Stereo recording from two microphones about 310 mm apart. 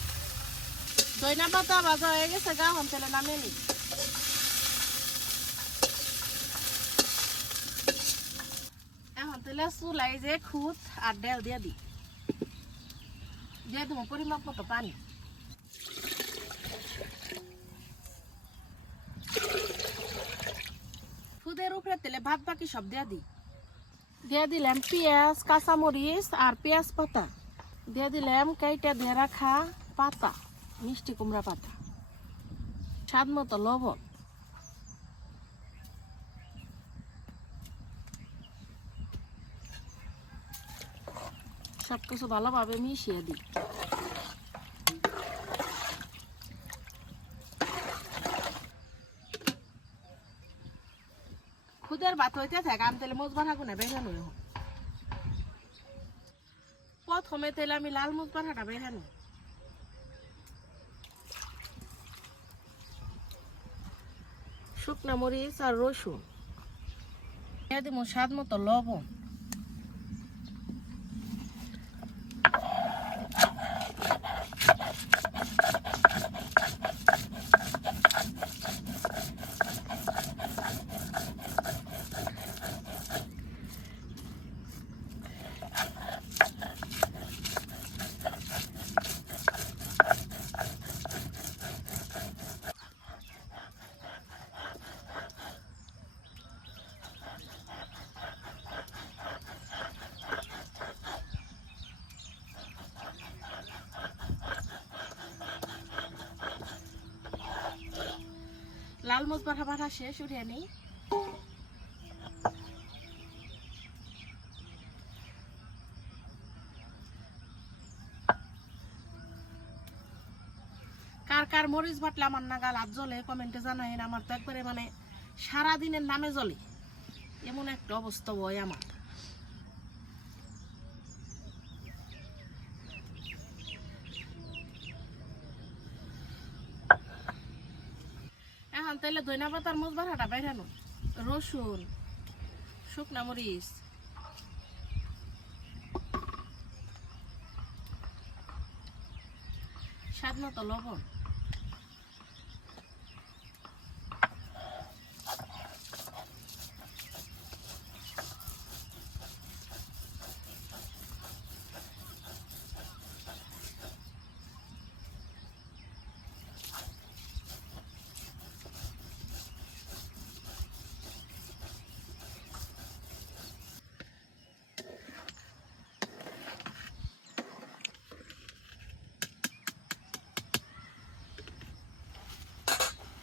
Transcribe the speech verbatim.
ধনিয়া পাতা ভাজা হয়ে গেছে গা, এখন তেলে নামিয়ে নিই। এখন তেলে চুলাই যে খুদ আর ডাল দিয়ে দিই, দিয়ে দেবো পরিমাপ মতো পানি। খুদের উপরে তেলে ভাত বাকি সব দিয়ে দিই। দিয়ে দিলাম পেঁয়াজ, কাঁচামরিচ আর পেঁয়াজ পাতা, দিয়ে দিলাম কাইটা দিয়ে রাখা পাতা, মিষ্টি কুমড়া পাতা, স্বাদ মতো লবণ, সবকিছু ভালোভাবে মিশিয়ে দিই। খুদের ভাত হইতে থাকে, আমি তেলে মজবার হাঁকুনে বেড়ানো। প্রথমে তেলে আমি লাল মজবার হাঁটা বেড়ানো, শুকনা মরিচ আর রসুন, দিয়ে দিব স্বাদ মতো লবণ, লাল মরিচ বাটা বাটা শেষ, উঠিয়ে নিই। কার কার মরিচ বাটলে আমার নাগাল হাত জ্বলে কমেন্টে জানাই। আমার তো একবারে মানে সারাদিনের নামে জ্বলে, এমন একটা অবস্থা হয় আমার। তাইলে ধনিয়া পাতার মজবার হাঁটা বাইরানো, রসুন, শুকনা মরিচ, স্বাদ মতো লবণ,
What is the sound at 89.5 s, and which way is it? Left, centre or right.
Chopping, centre.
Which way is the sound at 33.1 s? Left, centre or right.
Centre.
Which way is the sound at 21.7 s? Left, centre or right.
Centre.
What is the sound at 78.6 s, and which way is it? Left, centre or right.
Dog, centre.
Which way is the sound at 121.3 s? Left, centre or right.
Centre.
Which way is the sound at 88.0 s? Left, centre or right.
Centre.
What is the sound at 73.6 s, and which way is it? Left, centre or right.
Filing, centre.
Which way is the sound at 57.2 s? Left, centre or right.
Centre.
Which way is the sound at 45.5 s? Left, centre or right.
Centre.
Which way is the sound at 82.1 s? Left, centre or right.
Centre.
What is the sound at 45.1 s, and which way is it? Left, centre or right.
Stir, centre.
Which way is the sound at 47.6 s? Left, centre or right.
Centre.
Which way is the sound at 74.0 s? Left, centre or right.
Centre.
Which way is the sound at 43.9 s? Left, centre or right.
Centre.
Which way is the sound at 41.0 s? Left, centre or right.
Centre.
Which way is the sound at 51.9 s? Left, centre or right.
Centre.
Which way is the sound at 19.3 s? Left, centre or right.
Centre.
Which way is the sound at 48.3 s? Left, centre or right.
Centre.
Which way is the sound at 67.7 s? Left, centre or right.
Centre.